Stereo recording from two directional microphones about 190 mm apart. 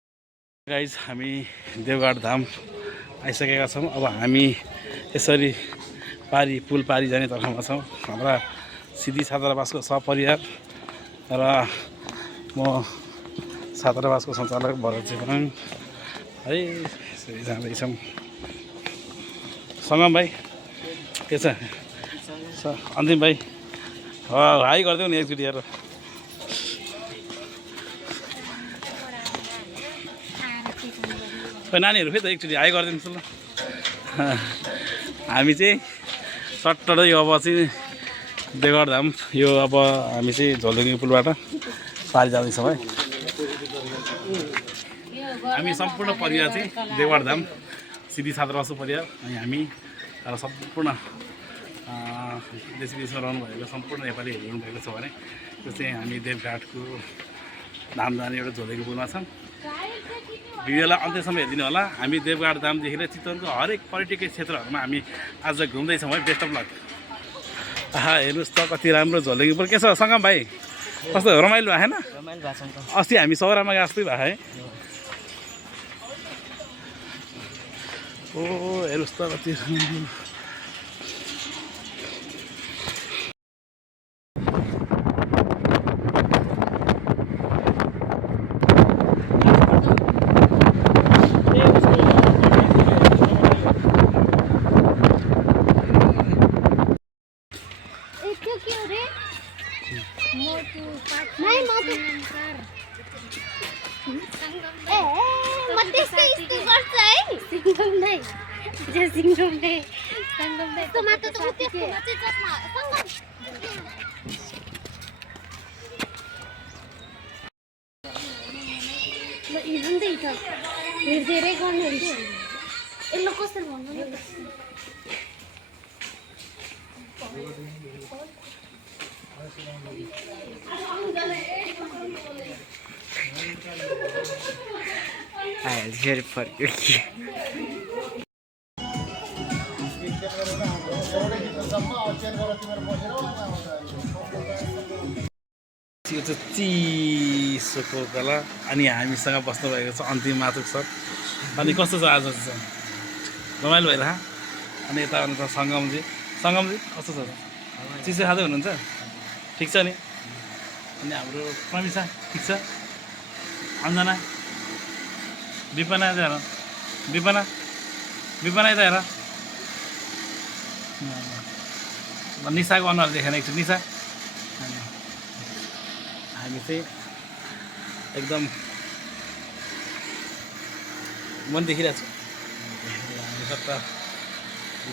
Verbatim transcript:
Guys हामी देवघाट धाम आइसकेका छौँ। अब हामी यसरी पारी पुल पारी जाने तर्फमा छौँ। हाम्रा सिधी छात्रावासको सपरिवार र म छात्रावासको सञ्चालक भरत चेपाङ है यसरी जाँदैछौँ। सङ्गम भाइ के छ? अन्तिम भाइ हाई गरिदेऊ नि एकचोटि हेर। नानीहरू फेरि त एकचोटि हाई गरिदिनुहोस् ल। हामी चाहिँ सट्टै अब चाहिँ देवघाट धाम यो अब हामी चाहिँ झोलुङ्गी पुलबाट पारी जाँदैछौँ है। हामी सम्पूर्ण परिवार चाहिँ देवघाट धाम सिधी छात्रावासको परिवार अनि हामी र सम्पूर्ण देश विदेशमा रहनुभएको सम्पूर्ण नेपालीहरू हुनुभएको छ भने त्यो चाहिँ हामी देवघाटको धाम जाने एउटा झोलुङ्गी पुलमा छौँ। भिडियोलाई अन्त्यसम्म हेरिदिनु होला। हामी देवघाट धामदेखि लिएर चितवनको हरेक पर्यटकीय क्षेत्रहरूमा हामी आज घुम्दैछौँ है। Best of lock. आहा हेर्नुहोस् त कति राम्रो झोलुङ्गी पुल। के छ सङ्गम भाइ, कस्तो रमाइलो भएन? अस्ति हामी सौरामा गएको जस्तै भयो है। ओ हेर्नुहोस् त कति फेरि फर्क्यो कि यो चाहिँ चिसोको कला अनि हामीसँग बस्नुभएको छ अन्तिम मातुक सर। अनि कस्तो छ आज चाहिँ रमाइलो भइरह? अनि यता हुनुहुन्छ सङ्गमजी। सङ्गमजी कस्तो छ? चिसो खाँदै हुनुहुन्छ? ठिक छ नि? अनि हाम्रो प्रमिसा ठिक छ? अन्जना विपना हेर विपना विपना यता हेर। निसाको अनुहार देखेन एकचोटि निसा। हामी चाहिँ एकदम मन देखिरहेको छु।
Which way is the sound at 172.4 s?
5° left (ahead or behind).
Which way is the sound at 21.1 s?
Centre (ahead or behind).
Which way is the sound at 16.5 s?
Centre (ahead or behind).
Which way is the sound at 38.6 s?
25° left (ahead or behind).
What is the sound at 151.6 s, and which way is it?
Speech, 35° left (ahead or behind).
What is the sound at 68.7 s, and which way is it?
A man's voice, 10° left (ahead or behind).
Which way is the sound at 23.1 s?
5° left (ahead or behind).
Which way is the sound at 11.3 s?
5° left (ahead or behind).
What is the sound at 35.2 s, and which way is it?
Speech, 10° left (ahead or behind).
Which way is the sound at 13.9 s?
15° left (ahead or behind).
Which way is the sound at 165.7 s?
5° left (ahead or behind).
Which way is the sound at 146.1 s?
5° left (ahead or behind).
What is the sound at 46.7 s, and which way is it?
A man's voice, 15° left (ahead or behind).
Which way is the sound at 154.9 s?
5° left (ahead or behind).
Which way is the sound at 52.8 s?
10° left (ahead or behind).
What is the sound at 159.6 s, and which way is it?
Speech, centre (ahead or behind).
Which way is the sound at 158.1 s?
10° right (ahead or behind).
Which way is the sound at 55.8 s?
Centre (ahead or behind).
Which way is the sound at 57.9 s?
5° left (ahead or behind).